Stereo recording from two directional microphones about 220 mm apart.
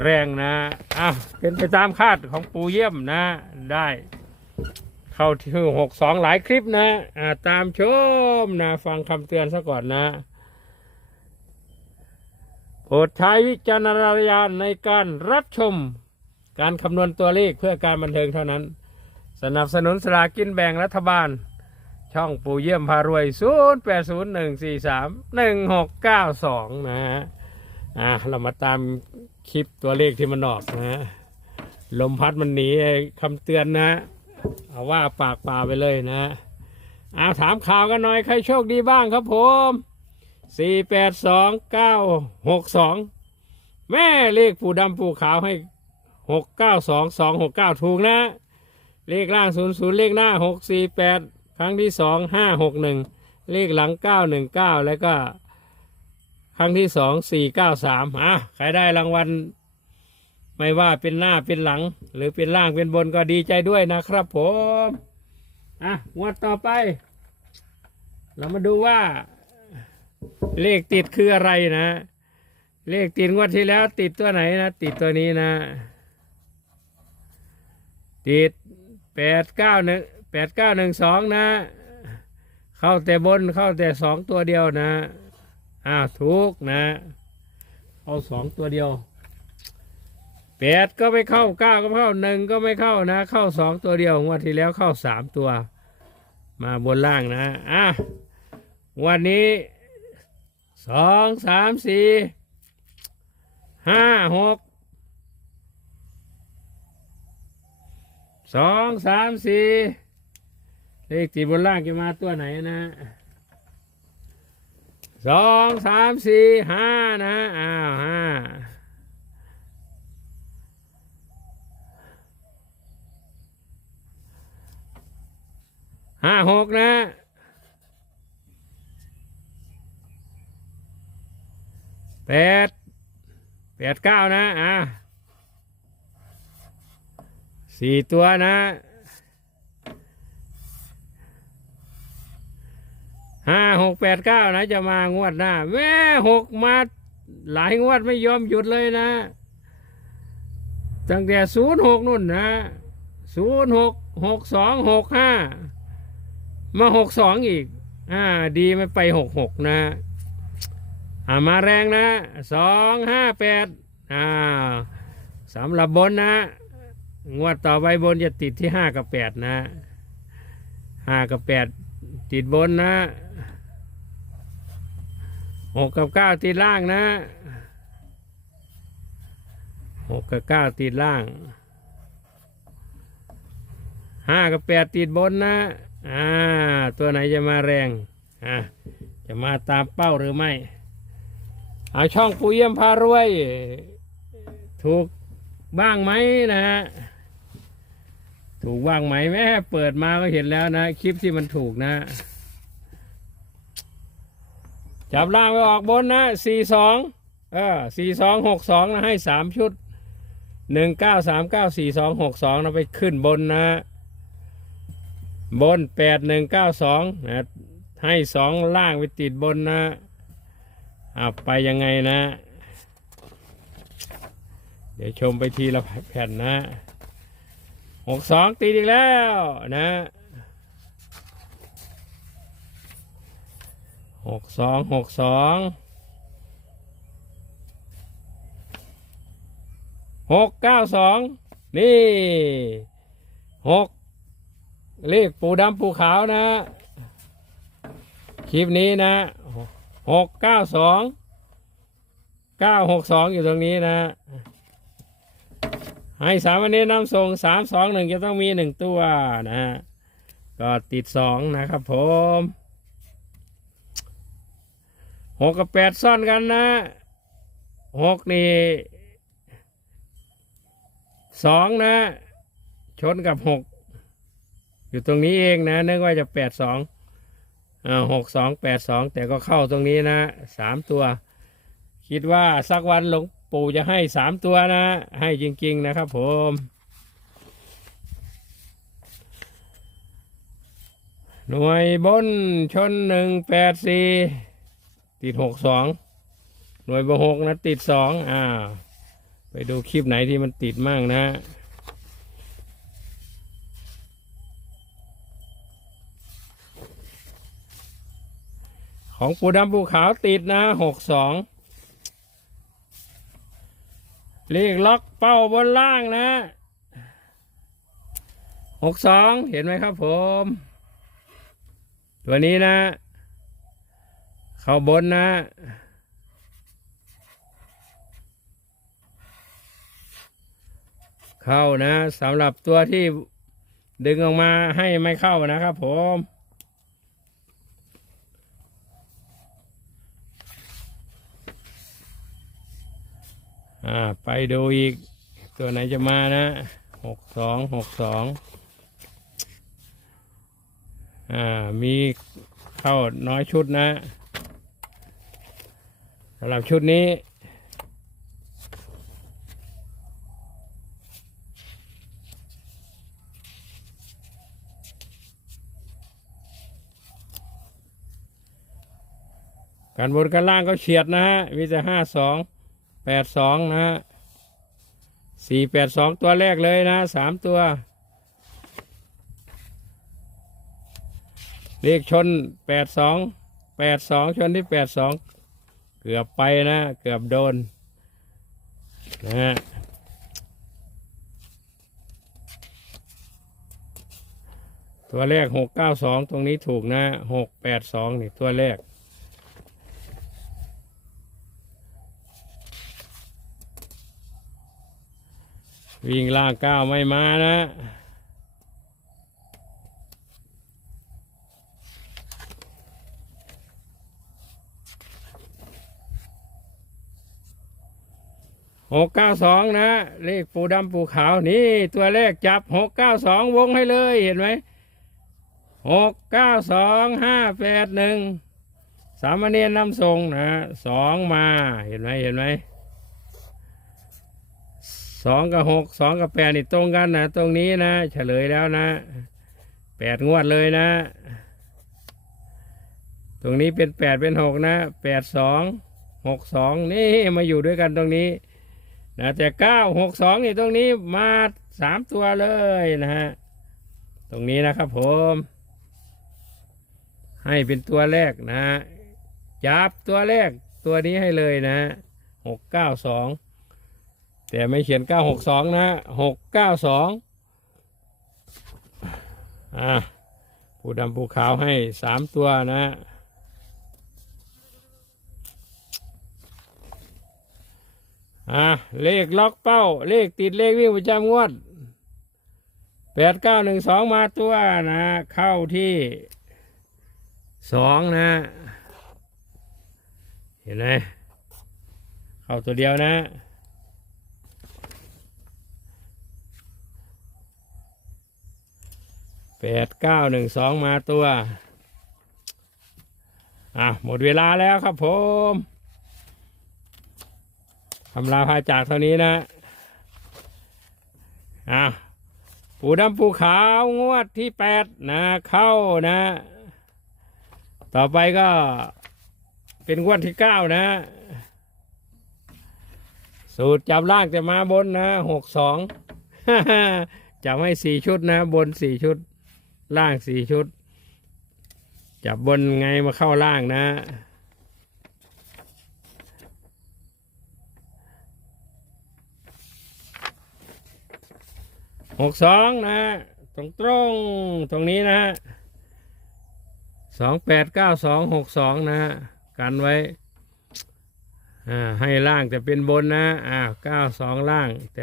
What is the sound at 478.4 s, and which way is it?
Speech, 30° left (ahead or behind).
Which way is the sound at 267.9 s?
40° left (ahead or behind).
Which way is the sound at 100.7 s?
40° left (ahead or behind).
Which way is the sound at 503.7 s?
30° left (ahead or behind).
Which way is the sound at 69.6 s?
35° left (ahead or behind).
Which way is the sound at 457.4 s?
50° left (ahead or behind).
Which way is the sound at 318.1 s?
30° left (ahead or behind).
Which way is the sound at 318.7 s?
45° left (ahead or behind).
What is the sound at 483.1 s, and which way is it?
Speech, 25° left (ahead or behind).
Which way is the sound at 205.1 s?
30° left (ahead or behind).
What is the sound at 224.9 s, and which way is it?
Speech, 30° left (ahead or behind).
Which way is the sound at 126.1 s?
45° left (ahead or behind).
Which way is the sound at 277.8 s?
40° left (ahead or behind).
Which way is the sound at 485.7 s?
35° left (ahead or behind).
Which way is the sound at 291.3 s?
35° left (ahead or behind).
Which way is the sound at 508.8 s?
30° left (ahead or behind).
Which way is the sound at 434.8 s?
40° left (ahead or behind).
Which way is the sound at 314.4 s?
35° left (ahead or behind).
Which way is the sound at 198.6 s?
45° left (ahead or behind).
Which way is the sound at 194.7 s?
40° left (ahead or behind).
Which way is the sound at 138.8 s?
50° left (ahead or behind).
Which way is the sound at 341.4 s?
45° left (ahead or behind).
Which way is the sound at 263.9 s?
35° left (ahead or behind).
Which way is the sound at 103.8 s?
40° left (ahead or behind).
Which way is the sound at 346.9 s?
30° left (ahead or behind).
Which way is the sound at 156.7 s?
45° left (ahead or behind).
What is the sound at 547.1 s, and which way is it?
Speech, 50° left (ahead or behind).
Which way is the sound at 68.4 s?
50° left (ahead or behind).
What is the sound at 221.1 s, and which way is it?
Speech, 35° left (ahead or behind).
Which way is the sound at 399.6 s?
40° left (ahead or behind).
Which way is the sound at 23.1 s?
5° left (ahead or behind).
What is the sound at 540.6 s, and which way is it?
Vehicle, 40° left (ahead or behind).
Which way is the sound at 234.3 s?
30° left (ahead or behind).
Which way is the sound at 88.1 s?
45° left (ahead or behind).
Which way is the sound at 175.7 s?
45° left (ahead or behind).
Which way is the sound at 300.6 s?
30° left (ahead or behind).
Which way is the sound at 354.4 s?
40° left (ahead or behind).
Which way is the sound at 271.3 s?
40° left (ahead or behind).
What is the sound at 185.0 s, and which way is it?
Speech, 45° left (ahead or behind).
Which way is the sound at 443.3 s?
45° left (ahead or behind).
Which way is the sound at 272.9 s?
40° left (ahead or behind).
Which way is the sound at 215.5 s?
35° left (ahead or behind).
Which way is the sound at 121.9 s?
45° left (ahead or behind).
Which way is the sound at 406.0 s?
30° left (ahead or behind).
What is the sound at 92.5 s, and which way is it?
Speech, 50° left (ahead or behind).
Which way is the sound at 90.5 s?
40° left (ahead or behind).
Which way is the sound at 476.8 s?
40° left (ahead or behind).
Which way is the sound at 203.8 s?
35° left (ahead or behind).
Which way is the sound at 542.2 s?
40° left (ahead or behind).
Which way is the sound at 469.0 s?
25° left (ahead or behind).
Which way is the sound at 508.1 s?
35° left (ahead or behind).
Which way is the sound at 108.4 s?
45° left (ahead or behind).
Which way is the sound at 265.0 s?
40° left (ahead or behind).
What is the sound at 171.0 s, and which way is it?
Speech, 45° left (ahead or behind).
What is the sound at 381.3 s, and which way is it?
Speech, 30° left (ahead or behind).